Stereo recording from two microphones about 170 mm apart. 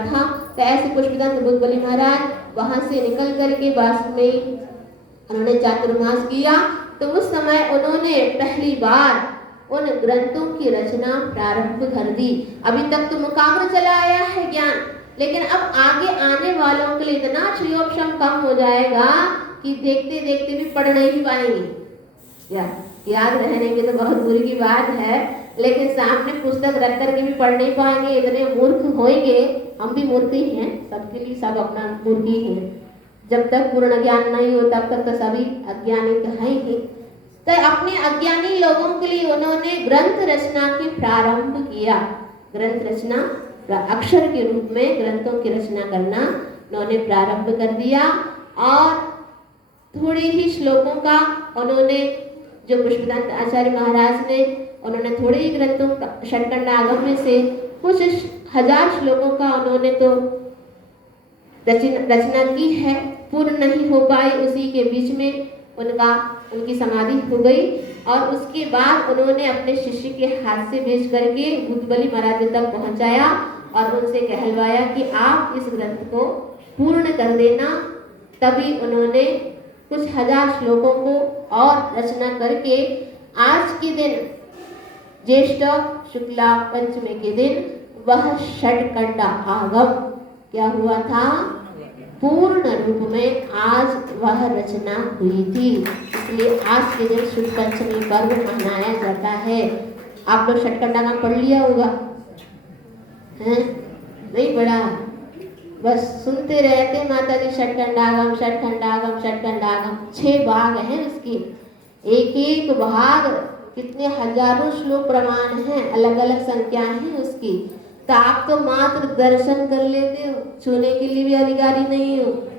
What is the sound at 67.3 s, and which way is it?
A woman's voice, 35° right (ahead or behind).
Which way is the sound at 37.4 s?
30° right (ahead or behind).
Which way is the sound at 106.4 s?
30° right (ahead or behind).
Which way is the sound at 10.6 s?
25° right (ahead or behind).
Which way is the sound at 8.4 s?
30° right (ahead or behind).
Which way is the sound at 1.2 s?
30° right (ahead or behind).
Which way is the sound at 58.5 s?
35° right (ahead or behind).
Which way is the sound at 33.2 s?
25° right (ahead or behind).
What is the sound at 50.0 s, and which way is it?
A woman's voice, 35° right (ahead or behind).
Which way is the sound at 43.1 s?
35° right (ahead or behind).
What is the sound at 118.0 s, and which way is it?
A woman's voice, 35° right (ahead or behind).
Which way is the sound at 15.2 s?
25° right (ahead or behind).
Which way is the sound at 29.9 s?
30° right (ahead or behind).